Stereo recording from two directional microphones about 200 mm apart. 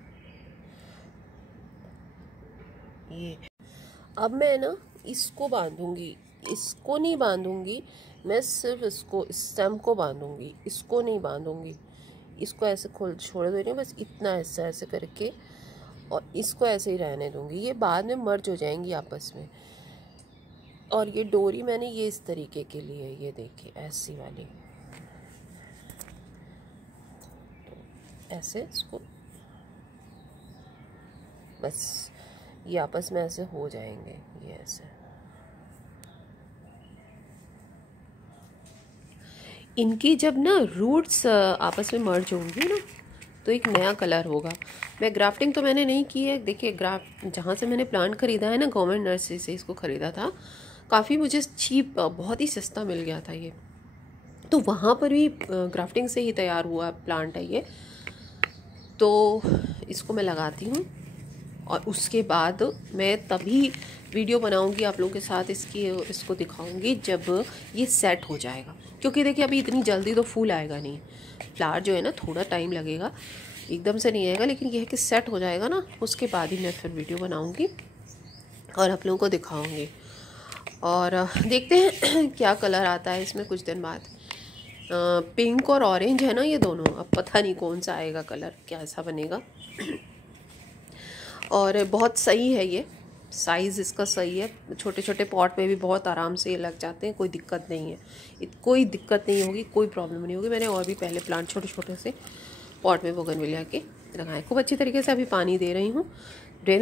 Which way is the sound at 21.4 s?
20° right (ahead or behind).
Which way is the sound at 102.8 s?
Centre (ahead or behind).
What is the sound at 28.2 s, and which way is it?
A woman's voice, 25° right (ahead or behind).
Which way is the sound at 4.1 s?
20° right (ahead or behind).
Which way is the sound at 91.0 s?
5° left (ahead or behind).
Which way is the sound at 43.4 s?
5° left (ahead or behind).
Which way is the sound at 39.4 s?
5° left (ahead or behind).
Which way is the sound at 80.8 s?
Centre (ahead or behind).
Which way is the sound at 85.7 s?
Centre (ahead or behind).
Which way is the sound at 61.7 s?
5° left (ahead or behind).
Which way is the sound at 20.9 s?
20° right (ahead or behind).